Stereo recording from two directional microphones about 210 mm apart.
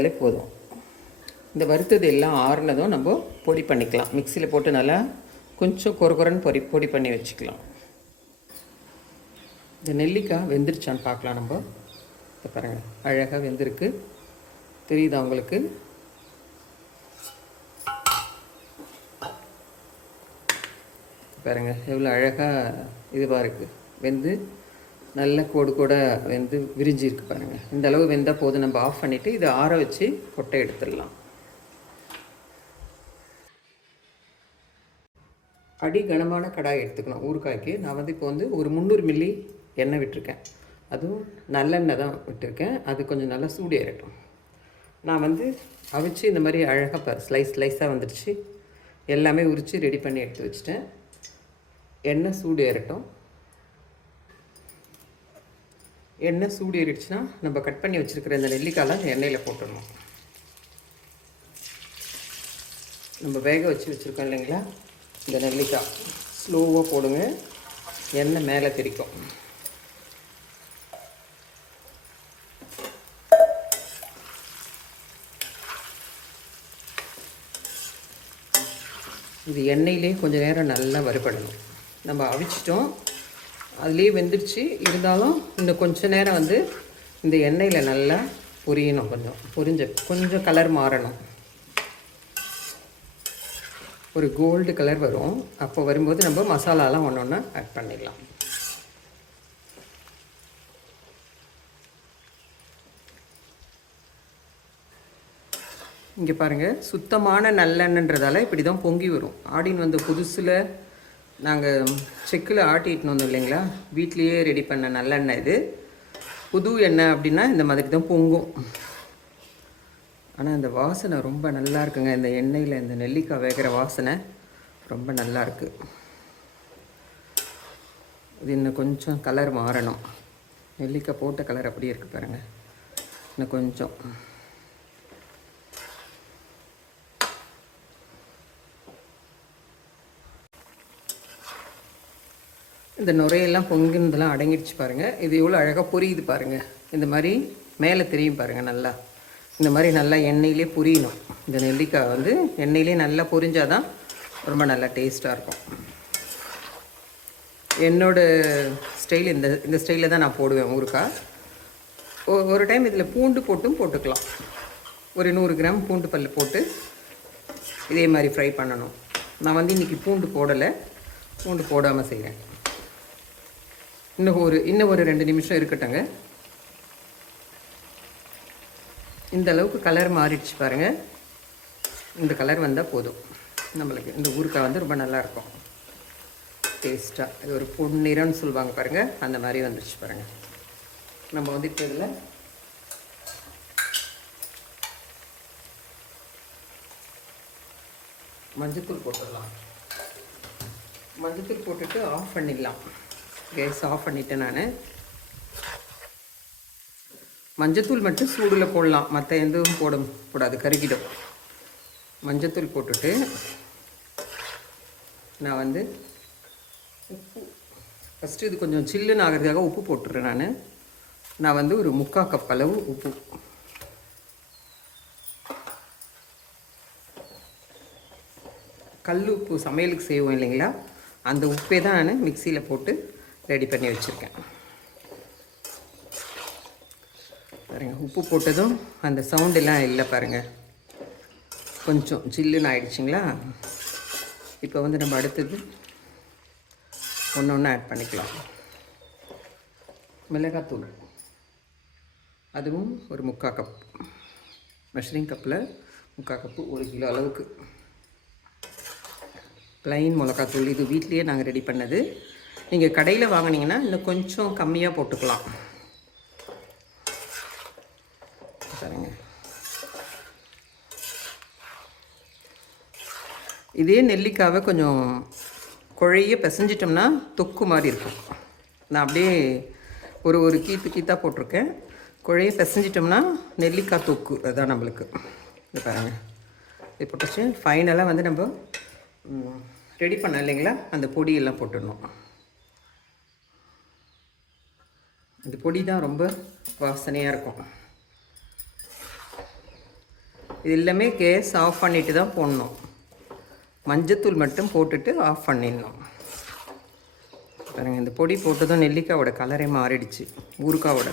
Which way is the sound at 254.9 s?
45° left (ahead or behind).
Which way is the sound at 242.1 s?
50° left (ahead or behind).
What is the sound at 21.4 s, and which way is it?
Speech, 45° left (ahead or behind).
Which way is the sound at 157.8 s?
50° left (ahead or behind).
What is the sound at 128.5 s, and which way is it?
Speech, 50° left (ahead or behind).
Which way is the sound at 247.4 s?
50° left (ahead or behind).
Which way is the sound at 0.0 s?
35° left (ahead or behind).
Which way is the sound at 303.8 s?
50° left (ahead or behind).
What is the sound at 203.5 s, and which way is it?
Cutlery, 50° left (ahead or behind).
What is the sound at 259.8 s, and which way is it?
Speech, 50° left (ahead or behind).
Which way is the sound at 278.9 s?
50° left (ahead or behind).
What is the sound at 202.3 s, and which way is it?
Cutlery, 45° left (ahead or behind).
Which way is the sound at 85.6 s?
45° left (ahead or behind).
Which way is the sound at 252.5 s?
45° left (ahead or behind).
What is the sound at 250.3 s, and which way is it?
Speech, 50° left (ahead or behind).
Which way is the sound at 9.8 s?
40° left (ahead or behind).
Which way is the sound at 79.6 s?
45° left (ahead or behind).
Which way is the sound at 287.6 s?
50° left (ahead or behind).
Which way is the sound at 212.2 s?
50° left (ahead or behind).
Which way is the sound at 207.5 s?
50° left (ahead or behind).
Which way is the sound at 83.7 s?
45° left (ahead or behind).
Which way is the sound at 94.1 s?
45° left (ahead or behind).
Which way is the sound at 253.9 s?
45° left (ahead or behind).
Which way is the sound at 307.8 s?
50° left (ahead or behind).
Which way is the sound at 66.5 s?
45° left (ahead or behind).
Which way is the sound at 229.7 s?
50° left (ahead or behind).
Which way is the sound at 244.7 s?
50° left (ahead or behind).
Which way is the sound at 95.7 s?
45° left (ahead or behind).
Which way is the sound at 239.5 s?
50° left (ahead or behind).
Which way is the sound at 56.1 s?
50° left (ahead or behind).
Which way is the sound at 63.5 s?
45° left (ahead or behind).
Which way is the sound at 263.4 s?
50° left (ahead or behind).